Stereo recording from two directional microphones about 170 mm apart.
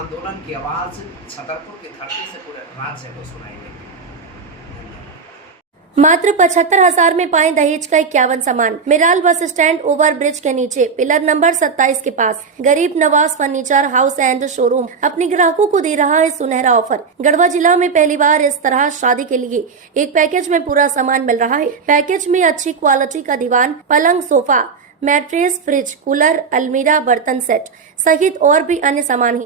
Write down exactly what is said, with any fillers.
आंदोलन की आवाज छतरपुर के धरती से पूरे राज्य को सुनाई देगी। मात्र पचहत्तर हजार में पाए दहेज का इक्यावन सामान। मिराल बस स्टैंड ओवर ब्रिज के नीचे पिलर नंबर सत्ताईस के पास गरीब Nawaz furniture house and showroom अपने ग्राहकों को दे रहा है सुनहरा ऑफर। गढ़वा जिला में पहली बार इस तरह शादी के लिए एक पैकेज में पूरा सामान मिल रहा है। पैकेज में अच्छी क्वालिटी का दीवान, पलंग, सोफा, मैट्रेस, फ्रिज, कूलर, अलमीरा, बर्तन सेट सहित और भी अन्य सामान है।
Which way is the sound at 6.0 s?
45° right (ahead or behind).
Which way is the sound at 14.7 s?
45° right (ahead or behind).